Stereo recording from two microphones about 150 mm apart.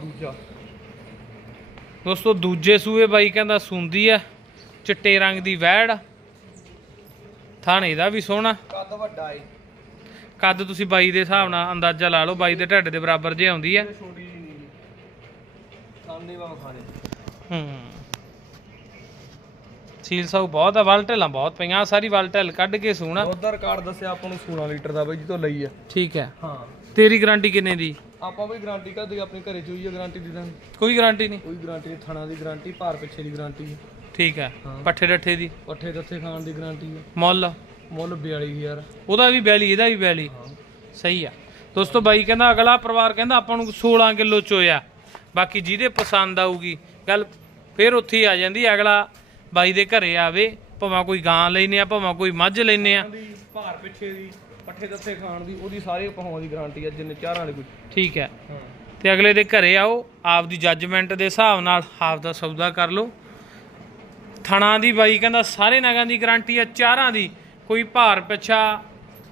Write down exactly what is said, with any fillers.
ਦੂਜਾ ਦੋਸਤੋ ਦੂਜੇ ਸੂਏ ਬਾਈ ਕਹਿੰਦਾ ਸੁੰਦੀ ਆ, ਚਿੱਟੇ ਰੰਗ ਦੀ ਵੈੜ, ਥਾਣੇ ਦਾ ਵੀ ਸੋਹਣਾ, ਕੱਦ ਵੱਡਾ ਏ। ਕੱਦ ਤੁਸੀਂ ਬਾਈ ਦੇ ਹਿਸਾਬ ਨਾਲ ਅੰਦਾਜ਼ਾ ਲਾ ਲਓ, ਬਾਈ ਦੇ ਢਿੱਡ ਦੇ ਬਰਾਬਰ ਜੇ ਆਉਂਦੀ ਆ। ਹੂੰ ਸੀਲ ਸਾਊ ਬਹੁਤ ਆ, ਵਲ ਢਿੱਲਾਂ ਬਹੁਤ ਪਈਆਂ, ਸਾਰੀ ਵਲ ਢਿੱਲ ਕੱਢ ਕੇ ਸੂਣਾ। ਉਧਰ ਕਾਰਡ ਦੱਸਿਆ ਆਪਾਂ ਨੂੰ ਸੋਲਾਂ ਲੀਟਰ ਦਾ ਬਾਈ ਜੀ ਤੋਂ ਲਈ ਆ। ਠੀਕ ਹੈ ਹਾਂ। ਤੇਰੀ ਗਾਰੰਟੀ ਕਿੰਨੇ ਦੀ? ਆਪਾਂ ਵੀ ਗਾਰੰਟੀ ਕਰਦੇ ਆਪਣੇ ਘਰੇ ਚੋਈ ਆ, ਗਾਰੰਟੀ ਦੇ ਦਾਂਗੇ। ਕੋਈ ਗਾਰੰਟੀ ਨਹੀਂ? ਕੋਈ ਗਾਰੰਟੀ ਨਹੀਂ। ਥਣਾ ਦੀ ਗਾਰੰਟੀ, ਭਾਰ ਪਿੱਛੇ ਦੀ ਗਾਰੰਟੀ। ਠੀਕ ਹੈ। ਪੱਠੇ ਡੱਠੇ ਦੀ? ਪੱਠੇ ਦੱਥੇ ਖਾਣ ਦੀ ਗਾਰੰਟੀ ਹੈ। ਮੁੱਲ? ਮੁੱਲ ਬਿਆਲੀ ਹਜ਼ਾਰ। ਉਹਦਾ ਵੀ ਬਿਆਲੀ, ਇਹਦਾ ਵੀ ਬਿਆਲੀ। ਸਹੀ ਆ ਦੋਸਤੋ। ਬਾਈ ਕਹਿੰਦਾ ਅਗਲਾ ਪਰਿਵਾਰ ਕਹਿੰਦਾ ਆਪਾਂ ਨੂੰ ਸੋਲਾਂ ਕਿਲੋ ਚੋਇਆ, ਬਾਕੀ ਜਿਹਦੇ ਪਸੰਦ ਆਊਗੀ ਗੱਲ ਫਿਰ ਉੱਥੇ ਹੀ ਆ ਜਾਂਦੀ। ਅਗਲਾ ਬਾਈ ਦੇ ਘਰੇ ਆਵੇ, ਭਾਵੇਂ ਕੋਈ ਗਾਂ ਲੈਨੇ ਆ, ਭਾਵੇਂ ਕੋਈ ਮੱਝ ਲੈਨੇ ਆ, ਭਾਰ ਪਿੱਛੇ ਦੀ, ਪੱਠੇ ਦੱਥੇ ਖਾਣ ਦੀ, ਉਹਦੀ ਸਾਰੇ ਪਹਾਉਣ ਦੀ ਗਾਰੰਟੀ ਆ ਜਿੰਨੇ ਚਾਰਾਂ ਵਾਲੀ ਕੋਈ। ਠੀਕ ਹੈ। ਤੇ ਅਗਲੇ ਦੇ ਘਰੇ ਆਓ, ਆਪਦੀ ਜੱਜਮੈਂਟ ਦੇ ਹਿਸਾਬ ਨਾਲ ਆਪਦਾ ਸੌਦਾ ਕਰ ਲਓ। ਥਣਾ ਦੀ ਬਾਈ ਕਹਿੰਦਾ ਸਾਰੇ ਨਗਾਂ ਦੀ ਗਾਰੰਟੀ ਆ, ਚਾਰਾਂ ਦੀ। ਕੋਈ ਭਾਰ ਪਿੱਛਾ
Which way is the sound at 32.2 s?
25° left (ahead or behind).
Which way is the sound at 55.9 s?
15° left (ahead or behind).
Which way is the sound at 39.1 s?
20° right (ahead or behind).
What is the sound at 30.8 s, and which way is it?
A man's voice, 25° right (ahead or behind).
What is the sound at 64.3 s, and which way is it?
A man's voice, 15° left (ahead or behind).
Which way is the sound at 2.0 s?
10° right (ahead or behind).